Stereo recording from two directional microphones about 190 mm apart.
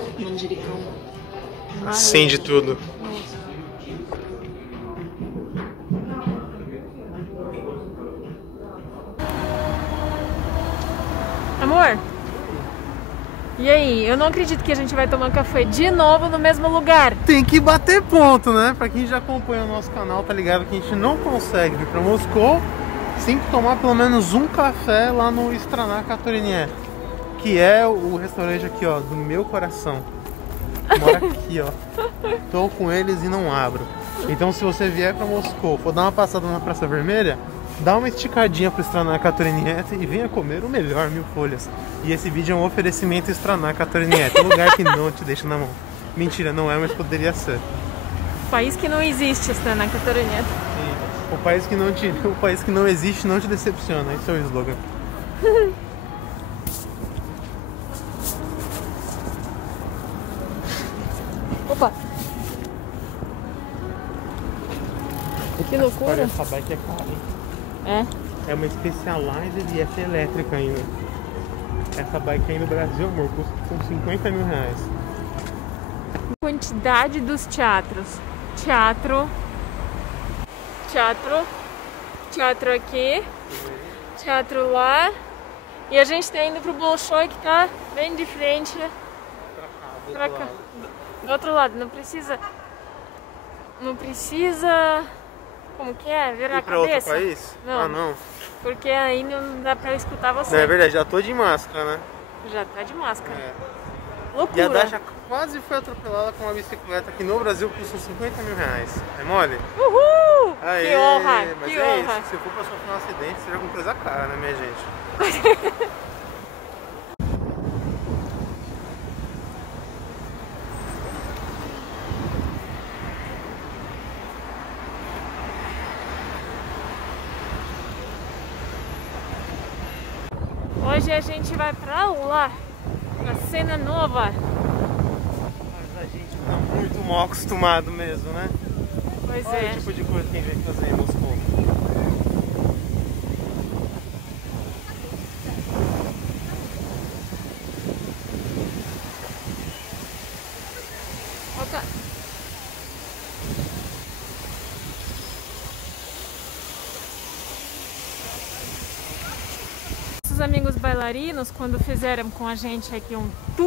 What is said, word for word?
Manjericão. Acende tudo. Nossa. Amor, e aí? Eu não acredito que a gente vai tomar café de novo no mesmo lugar. Tem que bater ponto, né? Pra quem já acompanha o nosso canal, tá ligado que a gente não consegue vir pra Moscou sem tomar pelo menos um café lá no Strana Katorinier, que é o restaurante aqui, ó, do meu coração. Mora aqui, ó. Tô com eles e não abro. Então se você vier pra Moscou, for dar uma passada na Praça Vermelha, dá uma esticadinha pro Strana Katorinier e venha comer o melhor mil folhas. E esse vídeo é um oferecimento Strana Katorinier, um lugar que não te deixa na mão. Mentira, não é, mas poderia ser. O país que não existe, Strana Katorinier. Sim. O país que não te, o país que não existe não te decepciona, esse é o slogan. Opa! Que loucura! Essa bike é cara, hein? É? É uma Specialized e essa é elétrica ainda. Essa bike aí no Brasil, amor, custa cinquenta mil reais. Quantidade dos teatros. Teatro. Teatro. Teatro aqui. Teatro lá. E a gente tá indo pro Bolshoi, que tá bem de frente. Pra cá, do outro lado. Do outro lado, não precisa... Não precisa... Como que é? Virar a cabeça? Outro país? Não. Ah, não. Porque aí não dá pra escutar você. Não, é verdade, já tô de máscara, né? Já tá de máscara. É. Loucura. E a Dasha quase foi atropelada com uma bicicleta que no Brasil custa cinquenta mil reais. É mole? Uhul! Aê, que honra! Mas que é honra! Isso. Se for pra sofrer um acidente, seja com coisa cara, né, minha gente? Hoje a gente vai pra lá, pra Cena Nova. Mas a gente tá muito mal acostumado mesmo, né? Pois Olha é. o tipo de coisa que a gente vai fazer em Moscou. Opa. Amigos bailarinos, quando fizeram com a gente aqui um tour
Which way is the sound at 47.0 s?
5° right (ahead or behind).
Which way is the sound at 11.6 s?
5° left (ahead or behind).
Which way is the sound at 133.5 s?
5° left (ahead or behind).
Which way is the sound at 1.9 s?
Centre (ahead or behind).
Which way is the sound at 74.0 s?
40° right (ahead or behind).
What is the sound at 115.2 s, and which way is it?
Speech, centre (ahead or behind).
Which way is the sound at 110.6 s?
5° left (ahead or behind).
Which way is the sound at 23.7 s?
Centre (ahead or behind).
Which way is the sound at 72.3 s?
50° right (ahead or behind).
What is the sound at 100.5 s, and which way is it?
Speech, 5° left (ahead or behind).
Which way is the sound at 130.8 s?
5° left (ahead or behind).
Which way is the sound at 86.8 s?
5° left (ahead or behind).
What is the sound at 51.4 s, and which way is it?
Speech, centre (ahead or behind).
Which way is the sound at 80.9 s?
5° left (ahead or behind).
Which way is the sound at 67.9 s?
20° left (ahead or behind).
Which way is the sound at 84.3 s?
5° right (ahead or behind).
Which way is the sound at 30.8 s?
15° right (ahead or behind).